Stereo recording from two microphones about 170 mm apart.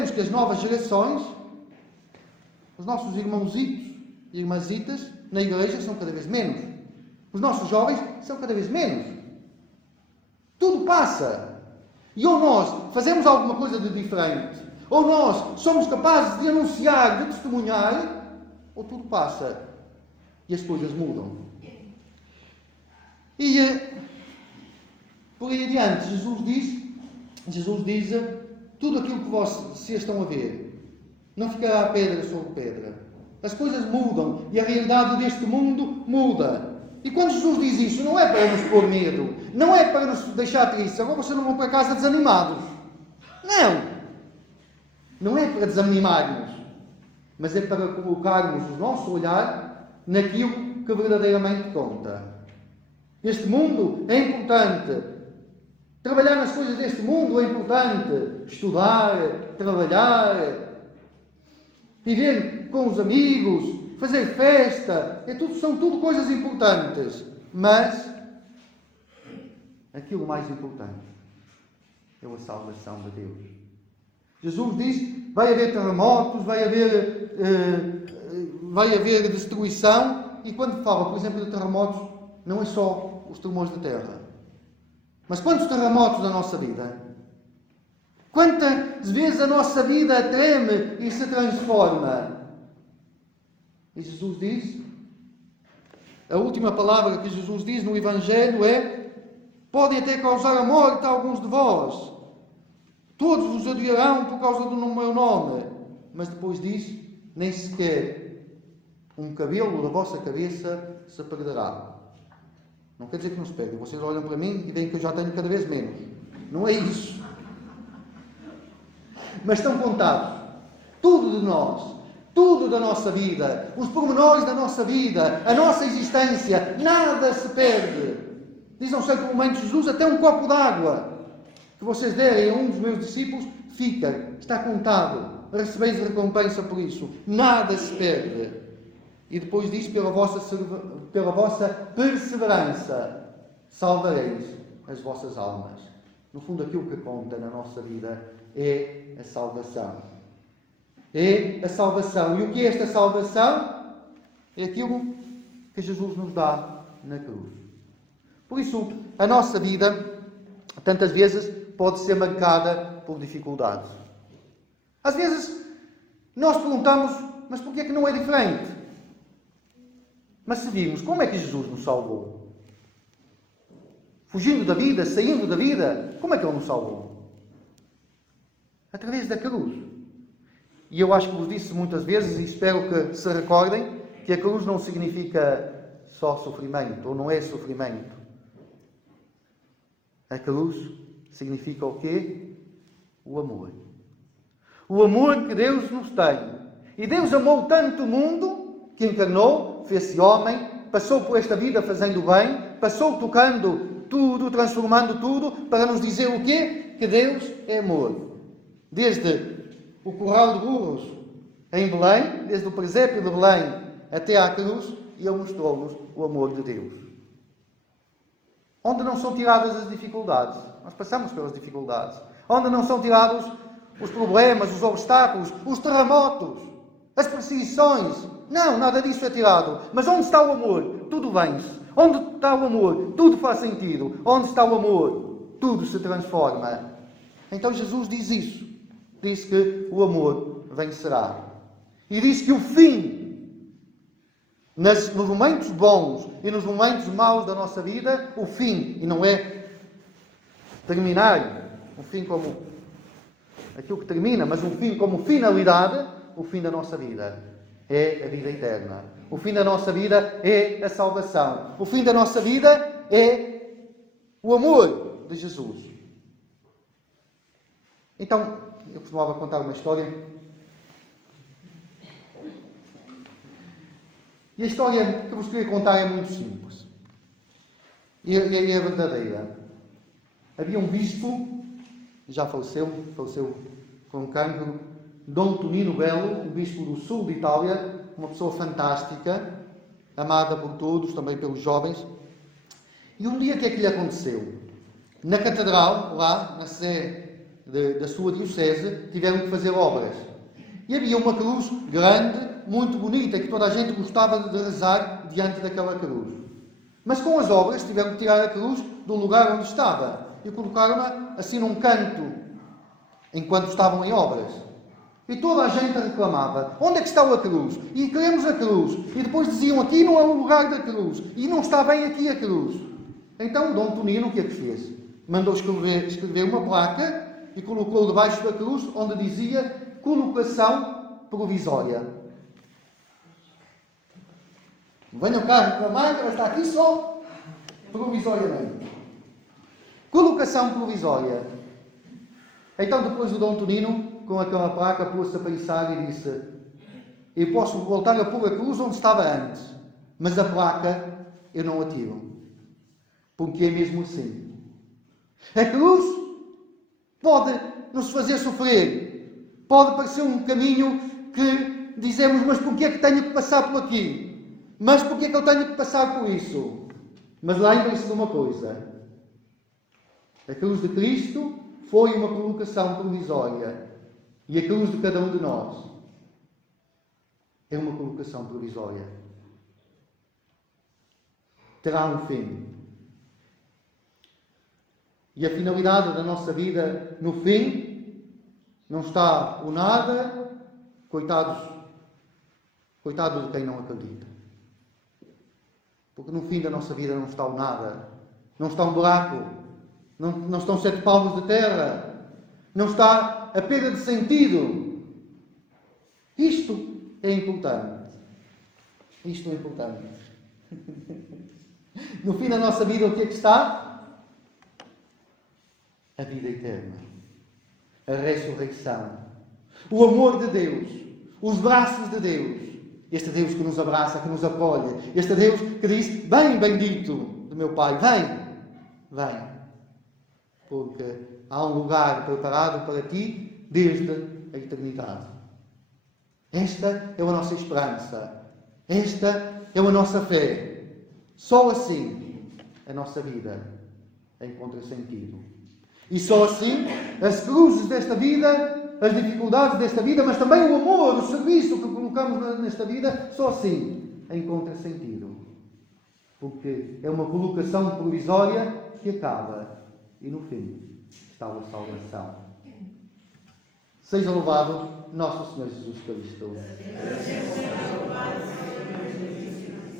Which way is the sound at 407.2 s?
25° right (ahead or behind).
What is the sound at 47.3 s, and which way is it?
Speech, 25° right (ahead or behind).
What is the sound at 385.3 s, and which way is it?
A man's voice, 25° right (ahead or behind).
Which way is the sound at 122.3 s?
25° right (ahead or behind).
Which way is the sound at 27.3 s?
25° right (ahead or behind).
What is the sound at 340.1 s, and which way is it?
Speech, 20° right (ahead or behind).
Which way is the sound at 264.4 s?
25° right (ahead or behind).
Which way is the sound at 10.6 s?
25° right (ahead or behind).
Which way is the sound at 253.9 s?
20° right (ahead or behind).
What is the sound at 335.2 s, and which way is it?
Speech, 30° right (ahead or behind).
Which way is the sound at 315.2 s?
25° right (ahead or behind).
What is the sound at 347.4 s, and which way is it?
Speech, 20° right (ahead or behind).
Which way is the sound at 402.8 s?
25° right (ahead or behind).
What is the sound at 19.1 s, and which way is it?
A man's voice, 25° right (ahead or behind).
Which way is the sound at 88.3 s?
25° right (ahead or behind).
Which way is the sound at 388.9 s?
25° right (ahead or behind).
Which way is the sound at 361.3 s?
25° right (ahead or behind).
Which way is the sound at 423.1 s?
25° right (ahead or behind).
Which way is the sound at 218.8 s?
20° right (ahead or behind).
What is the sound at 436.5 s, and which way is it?
A man's voice, 25° right (ahead or behind).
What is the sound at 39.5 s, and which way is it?
Speech, 25° right (ahead or behind).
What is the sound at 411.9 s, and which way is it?
A man's voice, 30° right (ahead or behind).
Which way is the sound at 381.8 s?
25° right (ahead or behind).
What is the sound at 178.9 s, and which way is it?
A man's voice, 10° right (ahead or behind).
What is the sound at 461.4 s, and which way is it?
Speech, 15° right (ahead or behind).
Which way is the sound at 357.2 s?
25° right (ahead or behind).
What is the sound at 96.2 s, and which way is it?
A man's voice, 30° right (ahead or behind).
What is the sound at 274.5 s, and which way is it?
A man's voice, 25° right (ahead or behind).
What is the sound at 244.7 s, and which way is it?
A man's voice, 20° right (ahead or behind).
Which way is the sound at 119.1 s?
25° right (ahead or behind).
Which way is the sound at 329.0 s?
25° right (ahead or behind).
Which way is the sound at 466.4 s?
25° right (ahead or behind).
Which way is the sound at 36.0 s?
25° right (ahead or behind).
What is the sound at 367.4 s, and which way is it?
A woman's voice, 25° right (ahead or behind).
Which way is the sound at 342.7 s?
20° right (ahead or behind).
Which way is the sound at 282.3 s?
25° right (ahead or behind).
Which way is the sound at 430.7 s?
25° right (ahead or behind).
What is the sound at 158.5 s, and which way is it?
Speech, 15° right (ahead or behind).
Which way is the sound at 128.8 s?
25° right (ahead or behind).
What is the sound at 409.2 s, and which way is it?
Speech, 35° right (ahead or behind).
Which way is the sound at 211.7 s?
20° right (ahead or behind).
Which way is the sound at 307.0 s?
20° right (ahead or behind).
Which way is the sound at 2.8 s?
25° right (ahead or behind).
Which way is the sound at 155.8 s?
15° right (ahead or behind).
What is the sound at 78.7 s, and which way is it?
A man's voice, 30° right (ahead or behind).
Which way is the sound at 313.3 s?
25° right (ahead or behind).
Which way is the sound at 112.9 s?
25° right (ahead or behind).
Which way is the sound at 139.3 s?
30° right (ahead or behind).